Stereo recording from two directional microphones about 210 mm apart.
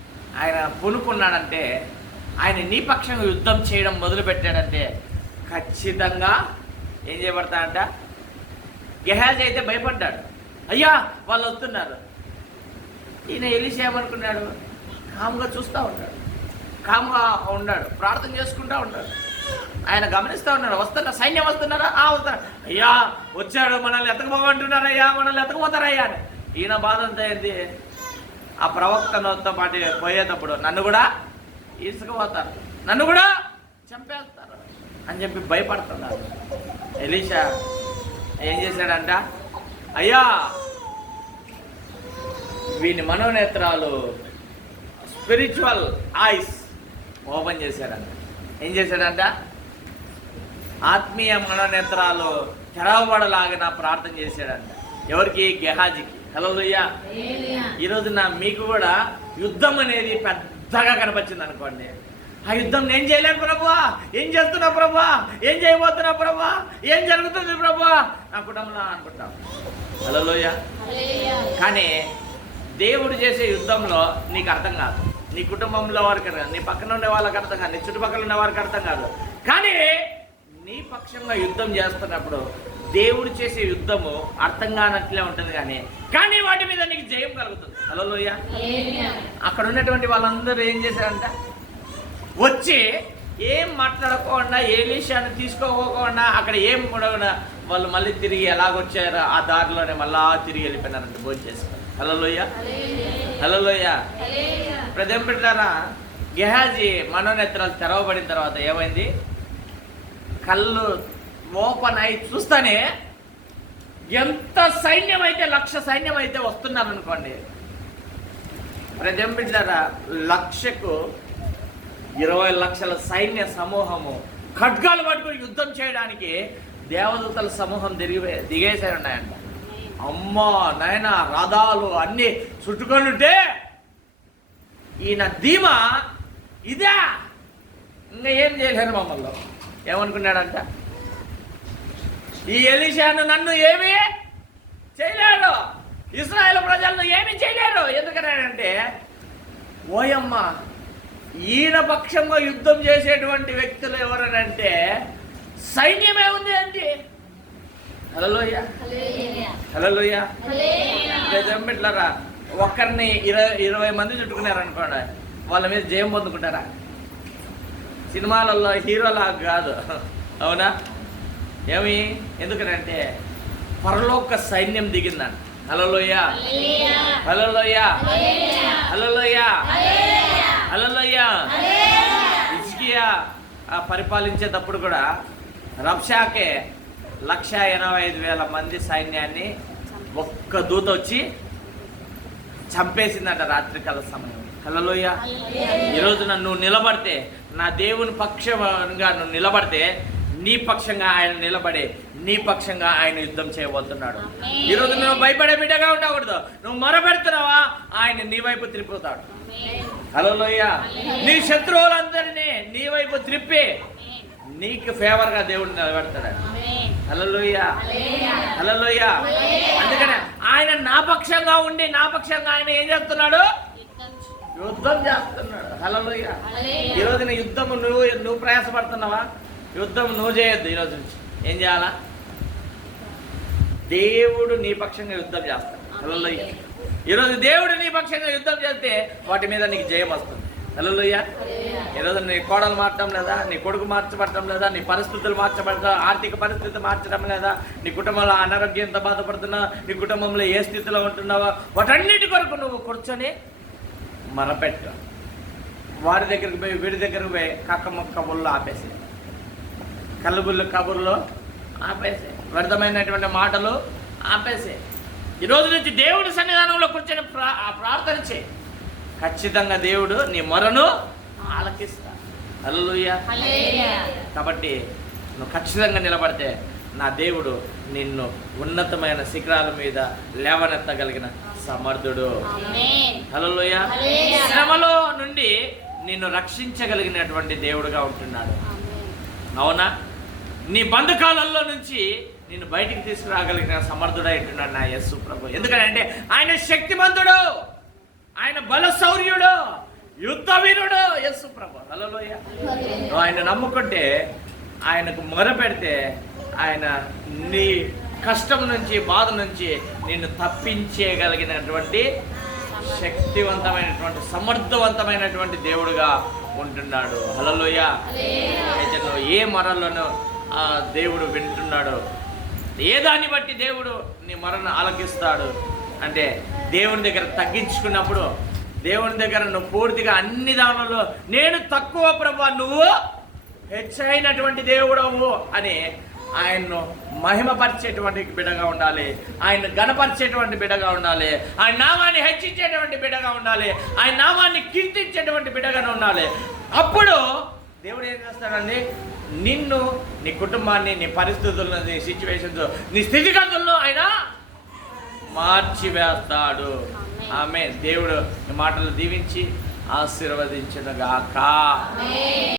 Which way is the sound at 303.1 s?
10° left (ahead or behind).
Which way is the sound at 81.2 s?
5° left (ahead or behind).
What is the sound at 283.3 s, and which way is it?
A man's voice, 10° left (ahead or behind).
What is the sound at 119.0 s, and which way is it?
A woman's voice, 10° left (ahead or behind).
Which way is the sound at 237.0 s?
10° left (ahead or behind).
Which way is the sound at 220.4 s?
10° left (ahead or behind).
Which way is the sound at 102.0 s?
10° left (ahead or behind).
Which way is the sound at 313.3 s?
10° left (ahead or behind).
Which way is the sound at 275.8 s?
10° left (ahead or behind).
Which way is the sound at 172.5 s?
10° left (ahead or behind).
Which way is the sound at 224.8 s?
10° left (ahead or behind).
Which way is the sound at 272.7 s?
10° left (ahead or behind).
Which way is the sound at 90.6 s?
10° left (ahead or behind).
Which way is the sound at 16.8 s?
10° left (ahead or behind).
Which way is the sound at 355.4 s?
10° left (ahead or behind).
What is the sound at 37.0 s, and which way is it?
A man's voice, 10° left (ahead or behind).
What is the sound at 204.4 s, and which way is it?
Music, 25° right (ahead or behind).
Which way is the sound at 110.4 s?
10° left (ahead or behind).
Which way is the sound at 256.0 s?
10° left (ahead or behind).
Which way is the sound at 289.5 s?
10° left (ahead or behind).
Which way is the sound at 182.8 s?
10° left (ahead or behind).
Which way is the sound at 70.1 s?
10° left (ahead or behind).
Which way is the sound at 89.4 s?
10° left (ahead or behind).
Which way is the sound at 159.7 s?
10° left (ahead or behind).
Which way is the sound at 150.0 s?
10° left (ahead or behind).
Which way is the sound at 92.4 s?
15° left (ahead or behind).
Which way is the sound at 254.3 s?
10° left (ahead or behind).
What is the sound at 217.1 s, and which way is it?
A man's voice, 10° left (ahead or behind).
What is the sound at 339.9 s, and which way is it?
A man's voice, 15° left (ahead or behind).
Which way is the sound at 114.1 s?
10° left (ahead or behind).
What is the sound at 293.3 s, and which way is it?
A man's voice, 5° left (ahead or behind).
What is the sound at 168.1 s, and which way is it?
A man's voice, 10° left (ahead or behind).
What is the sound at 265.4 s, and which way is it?
A man's voice, 10° left (ahead or behind).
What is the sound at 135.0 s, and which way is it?
A woman's voice, 10° left (ahead or behind).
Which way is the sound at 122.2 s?
10° left (ahead or behind).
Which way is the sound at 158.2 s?
10° left (ahead or behind).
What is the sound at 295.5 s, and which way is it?
A man's voice, 10° left (ahead or behind).